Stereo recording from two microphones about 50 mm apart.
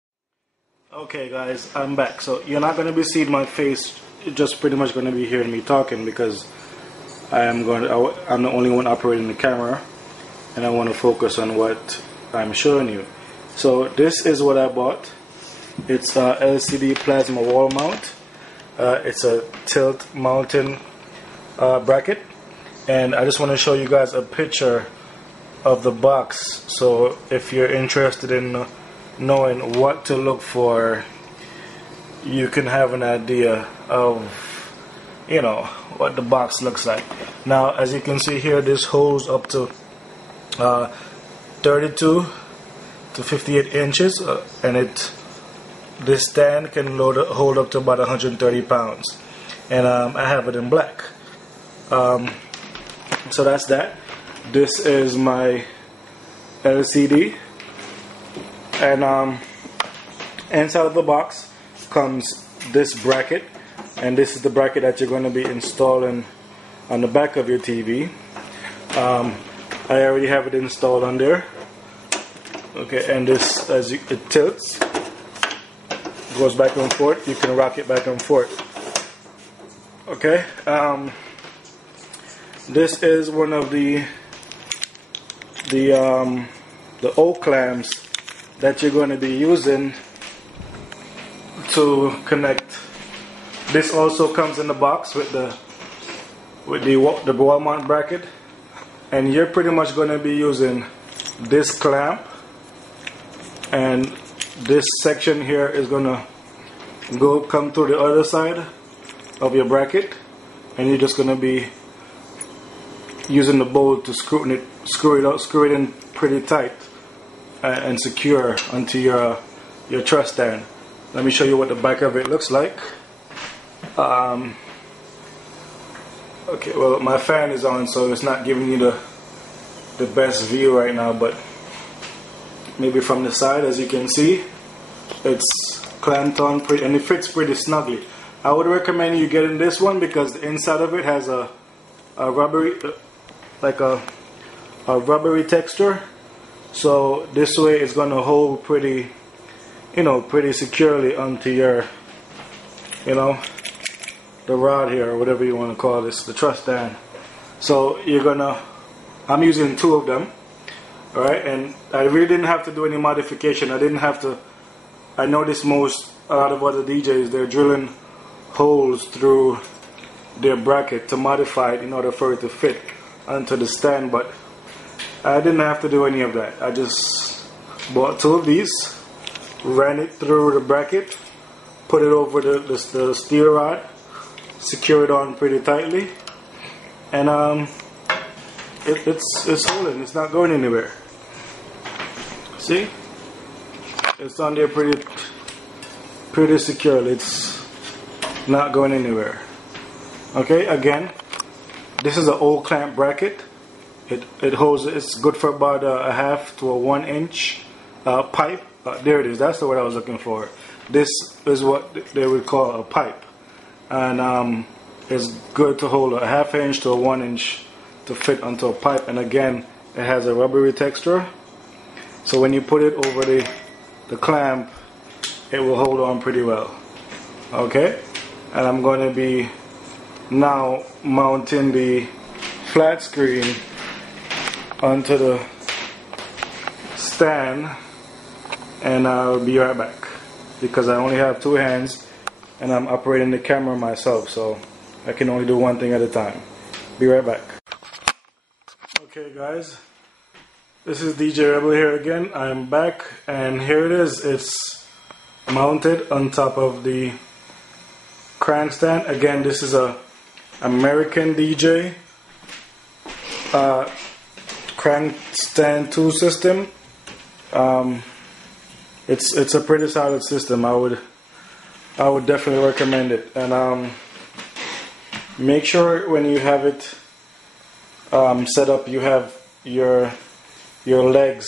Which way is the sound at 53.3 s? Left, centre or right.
Centre.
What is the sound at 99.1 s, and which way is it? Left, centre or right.
Speech, centre.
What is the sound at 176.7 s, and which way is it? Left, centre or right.
Speech, left.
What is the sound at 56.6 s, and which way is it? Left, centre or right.
Speech, centre.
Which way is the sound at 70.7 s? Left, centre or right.
Centre.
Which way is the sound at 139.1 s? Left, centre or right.
Centre.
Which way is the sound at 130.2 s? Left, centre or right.
Centre.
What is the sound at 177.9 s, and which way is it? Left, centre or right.
A man's voice, centre.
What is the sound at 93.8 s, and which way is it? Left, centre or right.
Speech, centre.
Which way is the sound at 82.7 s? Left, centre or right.
Centre.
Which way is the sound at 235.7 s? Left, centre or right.
Centre.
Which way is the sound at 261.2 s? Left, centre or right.
Centre.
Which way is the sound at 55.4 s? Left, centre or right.
Centre.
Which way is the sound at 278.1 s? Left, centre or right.
Centre.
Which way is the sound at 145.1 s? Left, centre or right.
Centre.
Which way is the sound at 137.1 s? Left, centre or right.
Centre.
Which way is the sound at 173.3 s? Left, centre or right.
Centre.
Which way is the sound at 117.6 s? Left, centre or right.
Centre.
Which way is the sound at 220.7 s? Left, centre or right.
Right.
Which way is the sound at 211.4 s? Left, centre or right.
Centre.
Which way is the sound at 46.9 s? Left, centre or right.
Centre.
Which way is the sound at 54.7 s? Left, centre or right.
Centre.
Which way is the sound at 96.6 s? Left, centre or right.
Centre.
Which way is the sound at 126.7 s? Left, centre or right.
Centre.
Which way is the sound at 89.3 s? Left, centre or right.
Centre.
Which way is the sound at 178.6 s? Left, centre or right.
Centre.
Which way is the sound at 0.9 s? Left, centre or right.
Centre.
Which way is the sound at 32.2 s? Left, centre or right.
Centre.